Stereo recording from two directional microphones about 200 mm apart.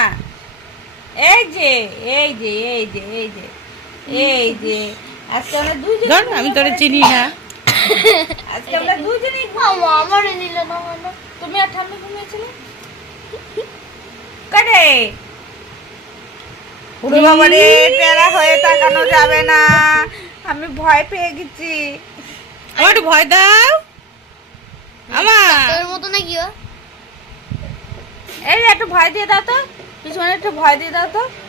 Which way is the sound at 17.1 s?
20° left (ahead or behind).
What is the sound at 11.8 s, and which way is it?
Speech, 25° left (ahead or behind).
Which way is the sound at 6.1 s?
10° right (ahead or behind).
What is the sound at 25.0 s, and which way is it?
A woman's voice, 10° right (ahead or behind).